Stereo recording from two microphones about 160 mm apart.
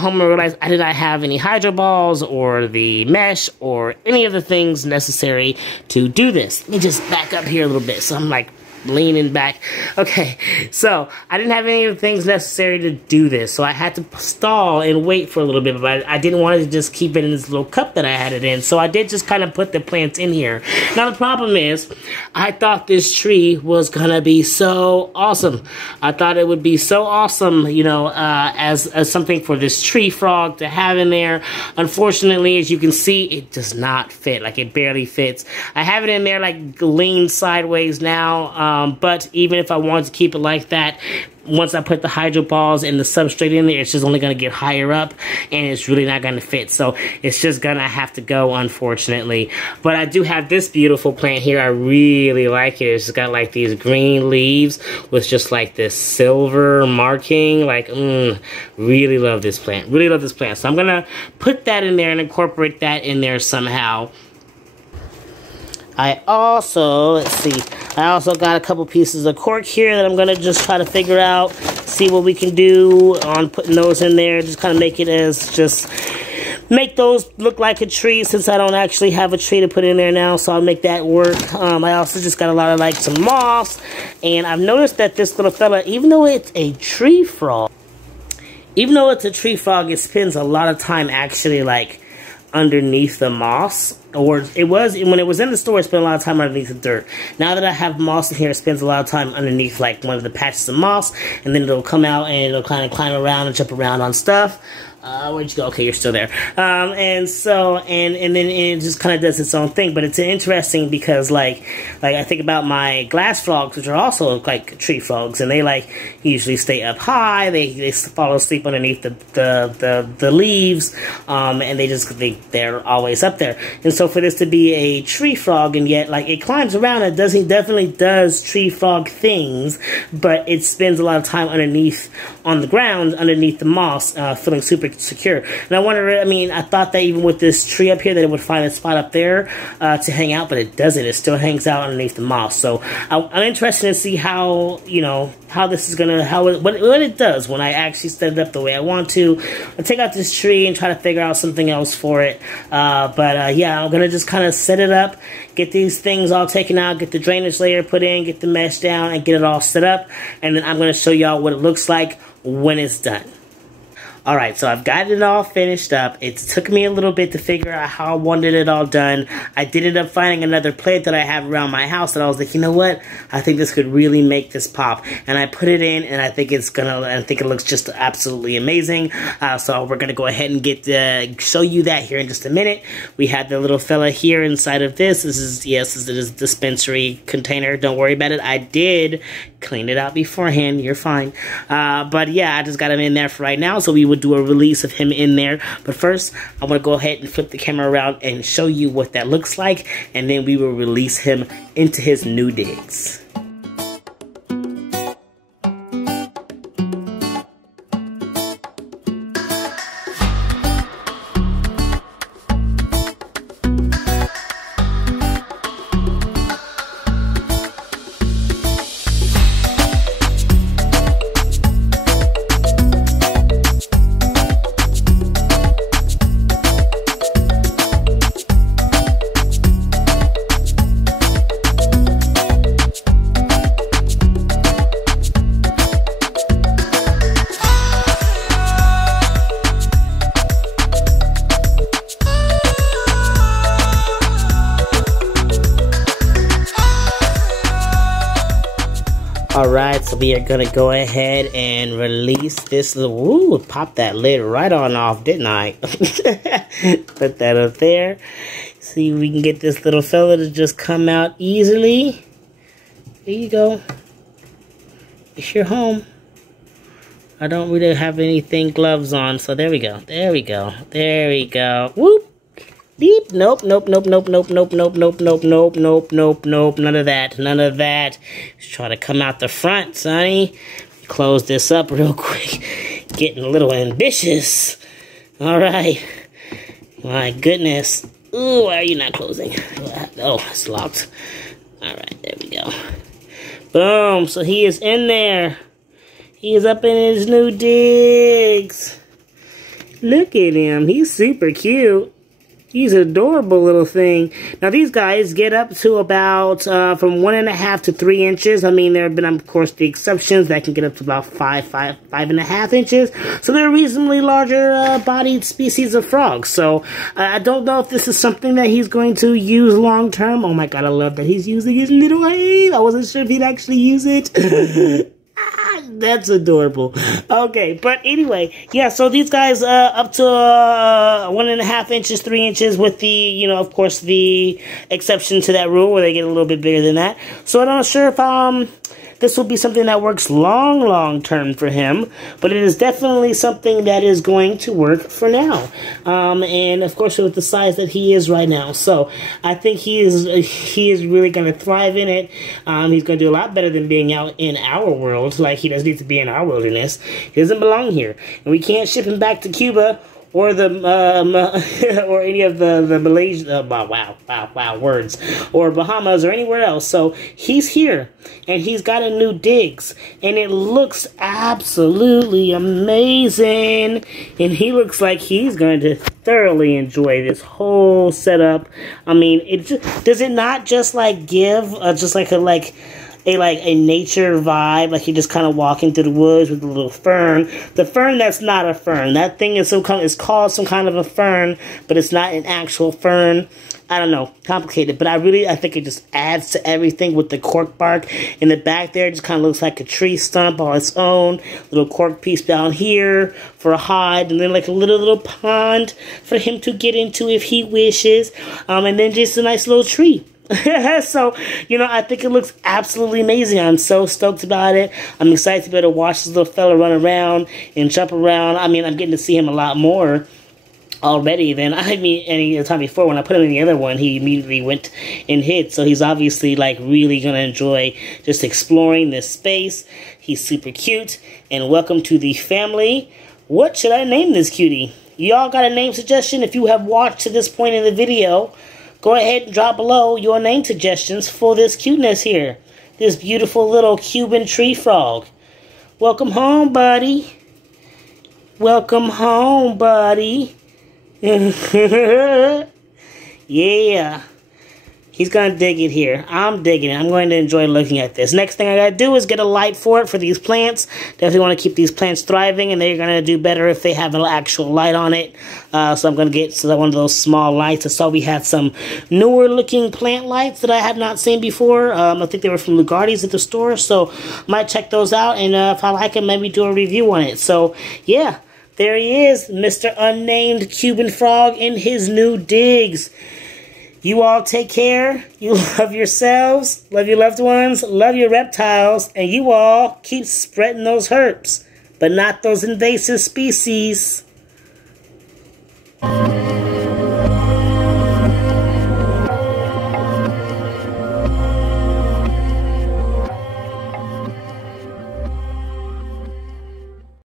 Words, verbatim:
home and realized I did not have any hydro balls or the mesh or any of the things necessary to do this. Let me just back up here a little bit. So I'm like leaning back. Okay, so I didn't have any of the things necessary to do this. So I had to stall and wait for a little bit. But I didn't want to just keep it in this little cup that I had it in. So I did just kind of put the plants in here. Now the problem is, I thought this tree was going to be so awesome. I thought it would be so awesome, you know, uh, as, as something for this tree frog to have in there. Unfortunately, as you can see, it does not fit. Like, it barely fits. I have it in there, like, leaned sideways now. Um, Um, but even if I wanted to keep it like that, once I put the hydro balls and the substrate in there, it's just only going to get higher up, and it's really not going to fit. So it's just going to have to go, unfortunately. But I do have this beautiful plant here. I really like it. It's got like these green leaves with just like this silver marking. Like, mm, really love this plant. Really love this plant. So I'm going to put that in there and incorporate that in there somehow. I also, let's see, I also got a couple pieces of cork here that I'm going to just try to figure out, see what we can do on putting those in there, just kind of make it as, just make those look like a tree, since I don't actually have a tree to put in there now, so I'll make that work. Um, I also just got a lot of, like, some moss, and I've noticed that this little fella, even though it's a tree frog, even though it's a tree frog, it spends a lot of time actually, like, underneath the moss, or it was when it was in the store, it spent a lot of time underneath the dirt. Now that I have moss in here, it spends a lot of time underneath like one of the patches of moss, and then it'll come out and it'll kind of climb around and jump around on stuff. Uh, where'd you go? Okay, you're still there. Um, and so, and, and then it just kind of does its own thing. But it's interesting because, like, like I think about my glass frogs, which are also like tree frogs, and they like usually stay up high. They they fall asleep underneath the the the, the leaves, um, and they just they they're always up there. And so for this to be a tree frog, and yet like it climbs around, it does it definitely does tree frog things, but it spends a lot of time underneath on the ground, underneath the moss, uh, feeling super secure. And I wonder, I mean, I thought that even with this tree up here that it would find a spot up there uh, to hang out, but it doesn't. It still hangs out underneath the moss. So I, I'm interested to see how, you know, how this is gonna, how it, what, what it does when I actually set it up the way I want to. I'll take out this tree and try to figure out something else for it. Uh, but uh, yeah, I'm gonna just kind of set it up, get these things all taken out, get the drainage layer put in, get the mesh down, and get it all set up. And then I'm gonna show y'all what it looks like when it's done. Alright, so I've got it all finished up. It took me a little bit to figure out how I wanted it all done. I did end up finding another plant that I have around my house that I was like, you know what? I think this could really make this pop. And I put it in, and I think it's gonna, I think it looks just absolutely amazing. Uh, so we're gonna go ahead and get uh, show you that here in just a minute. We have the little fella here inside of this. This is, yes, this is a dispensary container. Don't worry about it. I did clean it out beforehand. You're fine. Uh, but yeah, I just got him in there for right now. So we would do a release of him in there. But first, I'm going to go ahead and flip the camera around and show you what that looks like. And then we will release him into his new digs. Alright, so we are going to go ahead and release this little, ooh, pop that lid right on off, didn't I? Put that up there. See if we can get this little fella to just come out easily. There you go. It's your home. I don't really have anything gloves on, so there we go. There we go. There we go. Whoop. Beep. Nope, nope, nope, nope, nope, nope, nope, nope, nope, nope, nope, nope, nope. None of that. None of that. Just try to come out the front, sonny. Close this up real quick. Getting a little ambitious. All right. My goodness. Ooh, why are you not closing? Oh, it's locked. All right, there we go. Boom. So he is in there. He is up in his new digs. Look at him. He's super cute. He's an adorable little thing. Now, these guys get up to about uh, from one and a half to three inches. I mean, there have been, of course, the exceptions that can get up to about five, five, five and a half inches. So they're reasonably larger uh, bodied species of frogs. So uh, I don't know if this is something that he's going to use long term. Oh my God, I love that he's using his little wave. I wasn't sure if he'd actually use it. That's adorable. Okay, but anyway, yeah, so these guys uh, up to uh, one and a half inches, three inches with the, you know, of course, the exception to that rule where they get a little bit bigger than that. So I'm not sure if um this will be something that works long, long term for him, but it is definitely something that is going to work for now. Um, and of course, with the size that he is right now. So I think he is he is really going to thrive in it. Um, he's going to do a lot better than being out in our world. Like, he doesn't need to be in our wilderness. He doesn't belong here. And we can't ship him back to Cuba or the um, or any of the the Malaysia. Uh, wow, wow, wow, wow, words, or Bahamas or anywhere else. So he's here, and he's got a new digs, and it looks absolutely amazing. And he looks like he's going to thoroughly enjoy this whole setup. I mean, it just, does it not just like give uh, just like a like. a like a nature vibe, like you're just kind of walking through the woods with a little fern. The fern that's not a fern. That thing is some kind, it's called some kind of a fern, but it's not an actual fern. I don't know, complicated, but I really, I think it just adds to everything with the cork bark in the back there. It just kind of looks like a tree stump on its own. Little cork piece down here for a hide, and then like a little, little pond for him to get into if he wishes. Um, and then just a nice little tree. So, you know, I think it looks absolutely amazing. I'm so stoked about it. I'm excited to be able to watch this little fella run around and jump around. I mean, I'm getting to see him a lot more already than I mean any time before. When I put him in the other one, he immediately went and hid. So he's obviously like really gonna enjoy just exploring this space. He's super cute, and welcome to the family. What should I name this cutie? Y'all got a name suggestion? If you have watched to this point in the video, go ahead and drop below your name suggestions for this cuteness here. This beautiful little Cuban tree frog. Welcome home, buddy. Welcome home, buddy. Yeah. He's going to dig it here. I'm digging it. I'm going to enjoy looking at this. Next thing I got to do is get a light for it for these plants. Definitely want to keep these plants thriving, and they're going to do better if they have an actual light on it. Uh, so I'm going to get so one of those small lights. I saw we had some newer looking plant lights that I have not seen before. Um, I think they were from Lugardi's at the store. So I might check those out, and uh, if I like it, maybe do a review on it. So yeah, there he is, Mister Unnamed Cuban Frog in his new digs. You all take care. You love yourselves, love your loved ones, love your reptiles, and you all keep spreading those herps, but not those invasive species.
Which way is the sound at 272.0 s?
5° left (ahead or behind).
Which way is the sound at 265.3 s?
5° right (ahead or behind).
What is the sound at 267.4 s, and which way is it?
Speech, centre (ahead or behind).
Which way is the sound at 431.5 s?
5° left (ahead or behind).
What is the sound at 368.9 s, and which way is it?
Speech, 20° right (ahead or behind).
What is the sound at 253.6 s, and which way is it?
Speech, 10° left (ahead or behind).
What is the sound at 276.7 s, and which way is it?
Speech, 5° left (ahead or behind).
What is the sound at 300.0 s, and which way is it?
Speech, 15° right (ahead or behind).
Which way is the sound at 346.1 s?
25° right (ahead or behind).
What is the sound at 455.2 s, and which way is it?
Speech, 10° left (ahead or behind).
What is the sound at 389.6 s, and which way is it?
Speech, 10° left (ahead or behind).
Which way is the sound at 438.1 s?
5° left (ahead or behind).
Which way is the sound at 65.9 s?
5° left (ahead or behind).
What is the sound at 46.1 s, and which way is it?
Speech, 10° right (ahead or behind).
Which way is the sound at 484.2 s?
15° left (ahead or behind).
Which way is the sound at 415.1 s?
15° left (ahead or behind).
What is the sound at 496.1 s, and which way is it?
Speech, centre (ahead or behind).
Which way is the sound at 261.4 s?
5° right (ahead or behind).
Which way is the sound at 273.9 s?
Centre (ahead or behind).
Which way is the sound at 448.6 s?
10° left (ahead or behind).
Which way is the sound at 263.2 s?
5° right (ahead or behind).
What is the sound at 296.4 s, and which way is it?
Mantra, 5° right (ahead or behind).